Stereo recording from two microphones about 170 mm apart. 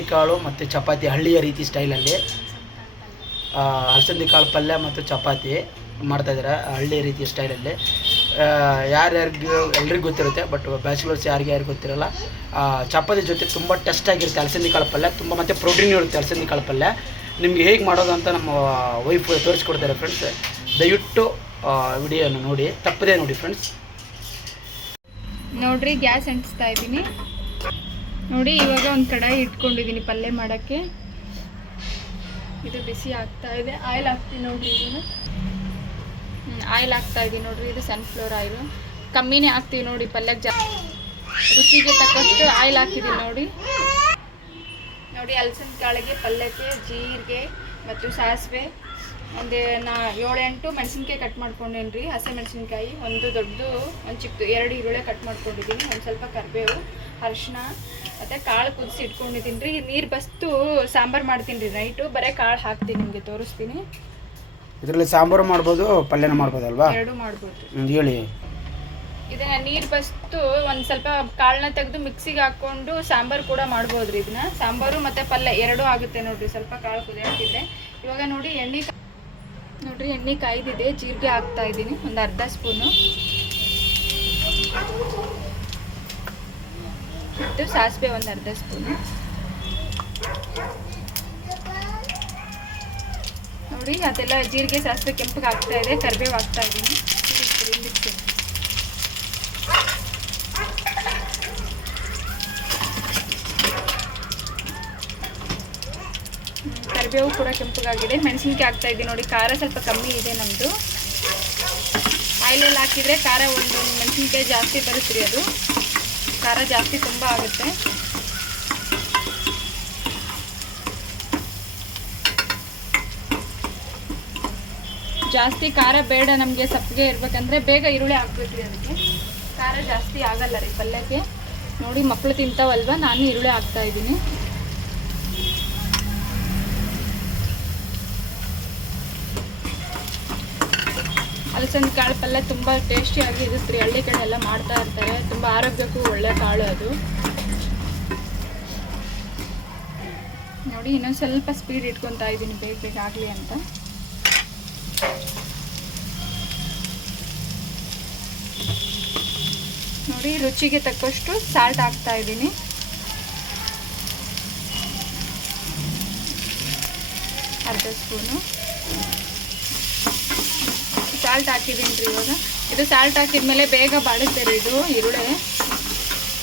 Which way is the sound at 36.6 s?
25° right (ahead or behind).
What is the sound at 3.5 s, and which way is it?
Speech, 5° left (ahead or behind).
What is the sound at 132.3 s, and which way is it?
A woman's voice, 25° right (ahead or behind).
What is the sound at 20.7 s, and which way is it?
Speech, centre (ahead or behind).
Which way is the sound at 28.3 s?
45° right (ahead or behind).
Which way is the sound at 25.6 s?
55° right (ahead or behind).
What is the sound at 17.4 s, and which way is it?
Speech, 10° right (ahead or behind).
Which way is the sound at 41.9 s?
20° right (ahead or behind).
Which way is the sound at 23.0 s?
5° right (ahead or behind).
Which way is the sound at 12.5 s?
Centre (ahead or behind).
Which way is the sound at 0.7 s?
5° right (ahead or behind).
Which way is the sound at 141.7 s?
20° right (ahead or behind).